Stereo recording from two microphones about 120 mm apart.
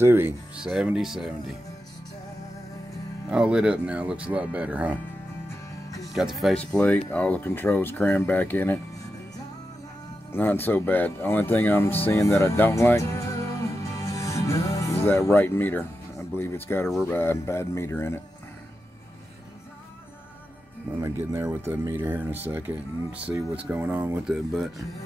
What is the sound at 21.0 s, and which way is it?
Speech, 25° right (ahead or behind).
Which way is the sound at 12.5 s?
20° left (ahead or behind).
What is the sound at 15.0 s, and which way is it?
Speech, 20° left (ahead or behind).